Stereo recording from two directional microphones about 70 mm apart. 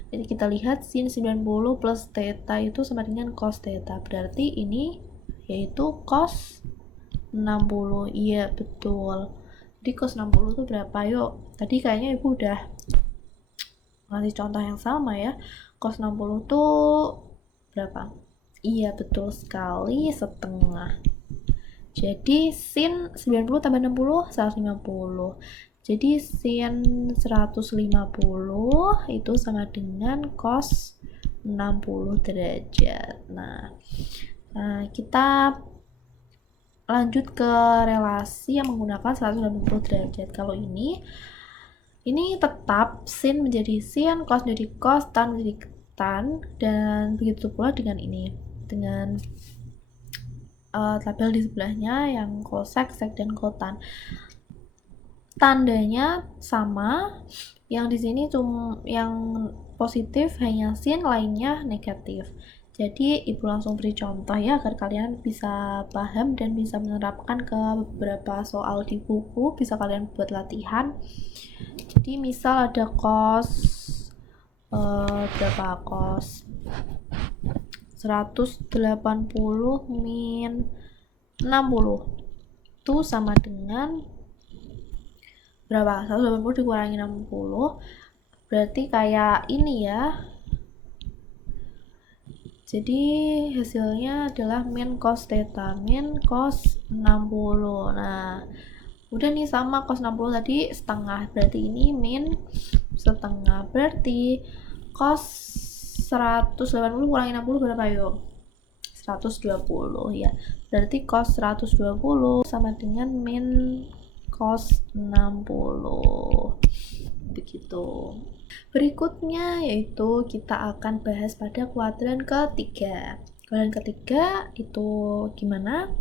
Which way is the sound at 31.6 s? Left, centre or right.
Left.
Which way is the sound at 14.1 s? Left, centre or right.
Left.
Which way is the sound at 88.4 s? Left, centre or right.
Left.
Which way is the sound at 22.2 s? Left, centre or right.
Centre.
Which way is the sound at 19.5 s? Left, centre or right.
Left.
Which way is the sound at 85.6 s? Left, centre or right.
Left.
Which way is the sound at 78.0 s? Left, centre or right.
Left.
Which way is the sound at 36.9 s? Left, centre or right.
Left.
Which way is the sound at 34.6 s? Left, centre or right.
Left.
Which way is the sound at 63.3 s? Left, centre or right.
Left.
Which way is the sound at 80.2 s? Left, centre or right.
Left.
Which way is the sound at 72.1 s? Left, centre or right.
Centre.